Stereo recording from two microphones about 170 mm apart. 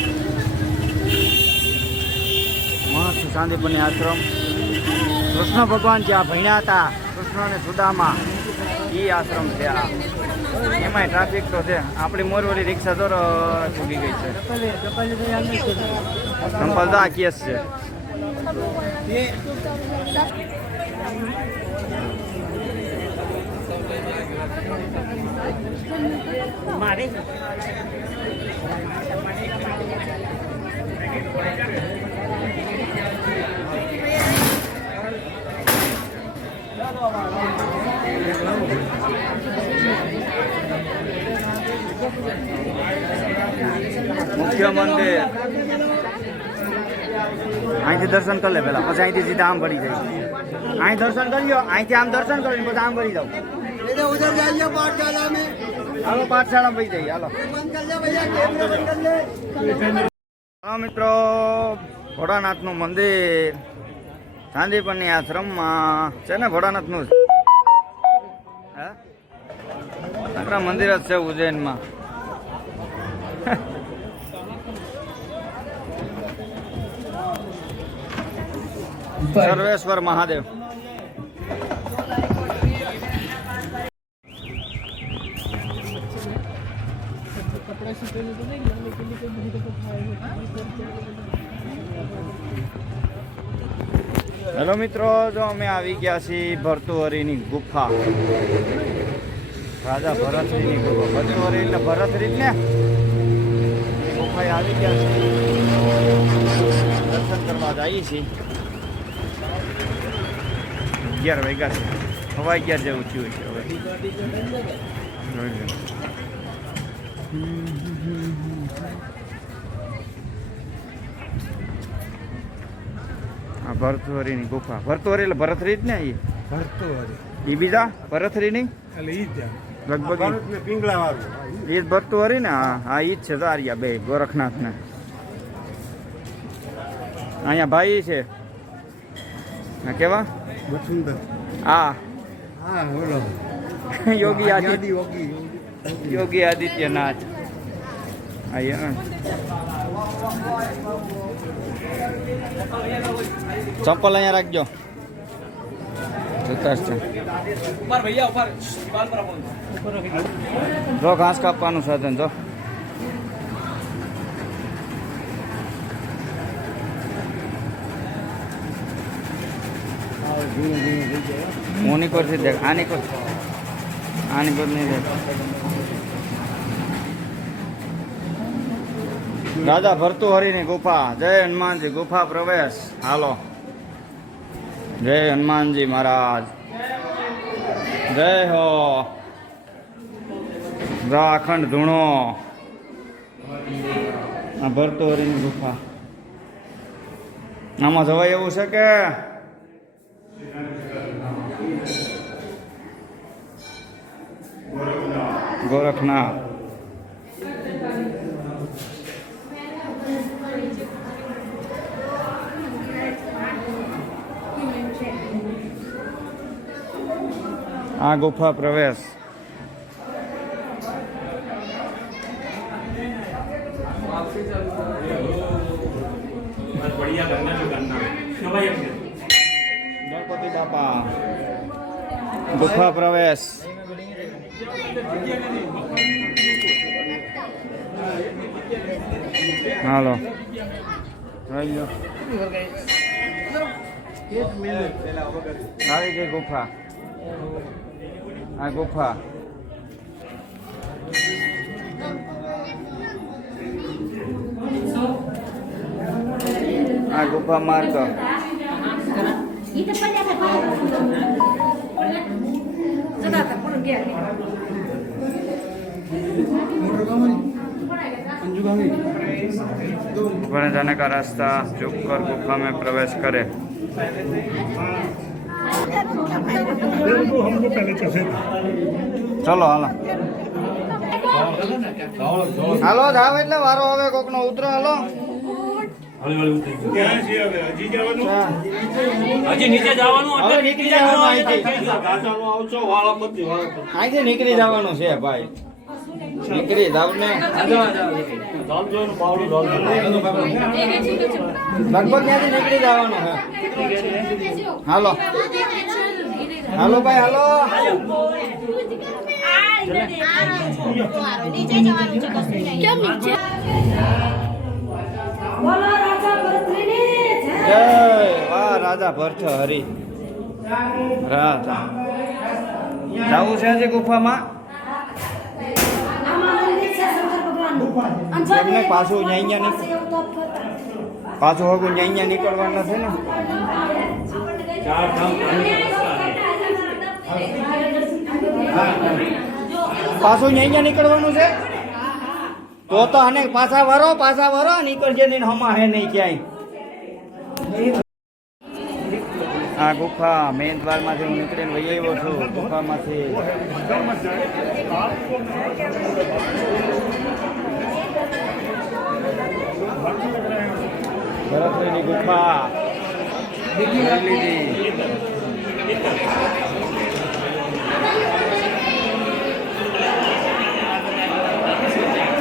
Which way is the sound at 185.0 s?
25° right (ahead or behind).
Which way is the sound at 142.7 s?
75° left (ahead or behind).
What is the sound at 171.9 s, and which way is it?
Speech, 20° right (ahead or behind).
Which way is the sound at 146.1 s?
10° right (ahead or behind).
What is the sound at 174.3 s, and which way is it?
Speech, 10° right (ahead or behind).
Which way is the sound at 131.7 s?
20° right (ahead or behind).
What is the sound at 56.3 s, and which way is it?
Speech, 15° right (ahead or behind).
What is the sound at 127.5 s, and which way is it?
Speech, 15° right (ahead or behind).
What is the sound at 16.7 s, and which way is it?
Speech, centre (ahead or behind).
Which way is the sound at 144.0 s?
20° right (ahead or behind).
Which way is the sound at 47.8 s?
15° right (ahead or behind).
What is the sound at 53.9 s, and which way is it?
Speech, 35° right (ahead or behind).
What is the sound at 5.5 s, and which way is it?
Speech, 30° right (ahead or behind).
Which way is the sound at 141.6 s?
20° right (ahead or behind).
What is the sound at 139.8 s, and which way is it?
A man's voice, 20° right (ahead or behind).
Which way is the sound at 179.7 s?
25° right (ahead or behind).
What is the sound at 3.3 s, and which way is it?
Speech, 20° right (ahead or behind).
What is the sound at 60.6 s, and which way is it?
A man's voice, 10° right (ahead or behind).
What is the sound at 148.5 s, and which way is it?
A man's voice, 15° right (ahead or behind).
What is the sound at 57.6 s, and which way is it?
Speech, 25° left (ahead or behind).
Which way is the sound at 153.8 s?
30° right (ahead or behind).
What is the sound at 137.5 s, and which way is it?
Speech, 25° right (ahead or behind).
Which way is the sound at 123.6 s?
10° right (ahead or behind).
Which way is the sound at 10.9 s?
5° left (ahead or behind).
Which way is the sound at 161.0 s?
15° right (ahead or behind).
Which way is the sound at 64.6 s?
15° right (ahead or behind).